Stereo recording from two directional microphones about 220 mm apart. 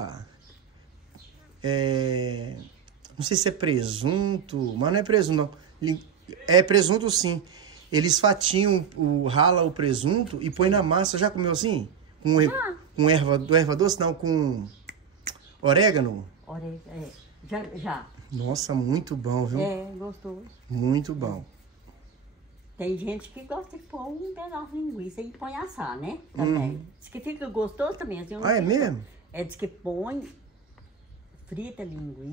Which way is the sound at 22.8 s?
5° right (ahead or behind).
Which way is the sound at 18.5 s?
15° right (ahead or behind).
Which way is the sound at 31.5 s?
5° right (ahead or behind).